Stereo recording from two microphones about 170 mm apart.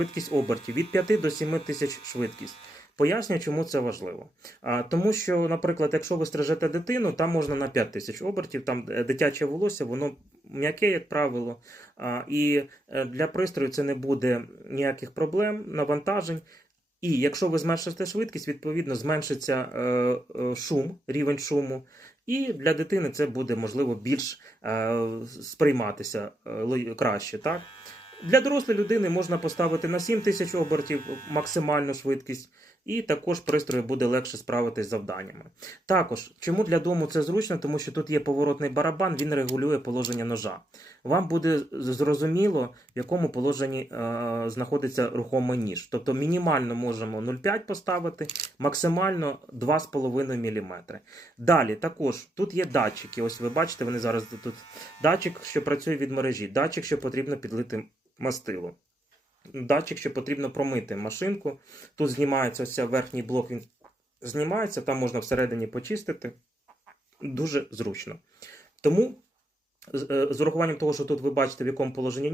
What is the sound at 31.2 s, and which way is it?
Speech, 20° left (ahead or behind).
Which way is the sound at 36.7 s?
25° left (ahead or behind).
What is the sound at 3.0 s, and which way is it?
Speech, 20° left (ahead or behind).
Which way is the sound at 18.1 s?
20° left (ahead or behind).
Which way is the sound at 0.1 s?
20° left (ahead or behind).